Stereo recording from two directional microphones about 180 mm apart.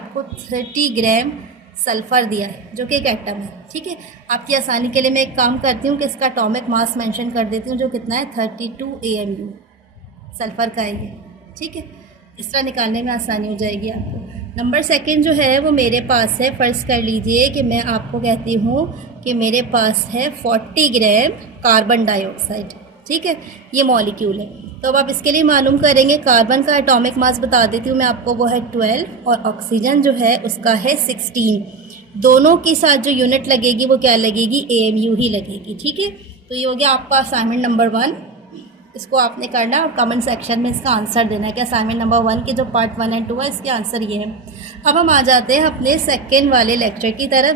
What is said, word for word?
आपको thirty gram sulphur दिया है जो कि एक एटम है, ठीक है। आपकी आसानी के लिए मैं एक काम करती हूँ कि इसका एटॉमिक मास मेंशन कर देती हूँ, जो कितना है thirty two A M you sulphur का है ये, ठीक है। इस तरह निकालने में आसानी हो जाएगी आपको। नंबर सेकंड जो है वो मेरे पास है, फ़र्ज़ कर लीजिए कि मैं आपको कहती हूँ कि मेरे पास है फोर्टी ग्राम कार्बन डाइऑक्साइड, ठीक है। ये मॉलिक्यूल है, तो अब आप इसके लिए मालूम करेंगे। कार्बन का एटॉमिक मास बता देती हूँ मैं आपको, वो है ट्वेल्व और ऑक्सीजन जो है उसका है सिक्सटीन। दोनों के साथ जो यूनिट लगेगी वो क्या लगेगी, ए एम यू ही लगेगी, ठीक है। तो ये हो गया आपका असाइनमेंट नंबर वन। इसको आपने करना और कमेंट सेक्शन में इसका आंसर देना है कि असाइनमेंट नंबर वन के जो पार्ट वन एंड टू है इसके आंसर ये है। अब हम आ जाते हैं अपने सेकेंड वाले लेक्चर की तरफ।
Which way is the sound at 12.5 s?
45° right (ahead or behind).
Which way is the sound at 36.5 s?
35° right (ahead or behind).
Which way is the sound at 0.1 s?
50° right (ahead or behind).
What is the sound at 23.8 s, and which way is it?
A woman's voice, 45° right (ahead or behind).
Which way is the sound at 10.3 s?
45° right (ahead or behind).